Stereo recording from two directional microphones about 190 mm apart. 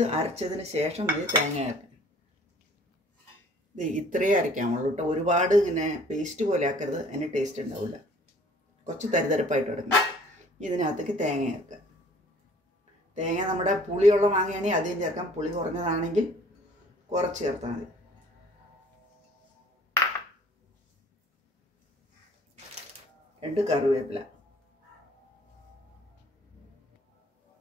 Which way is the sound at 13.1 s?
40° right (ahead or behind).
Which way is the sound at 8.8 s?
40° right (ahead or behind).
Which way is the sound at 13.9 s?
35° right (ahead or behind).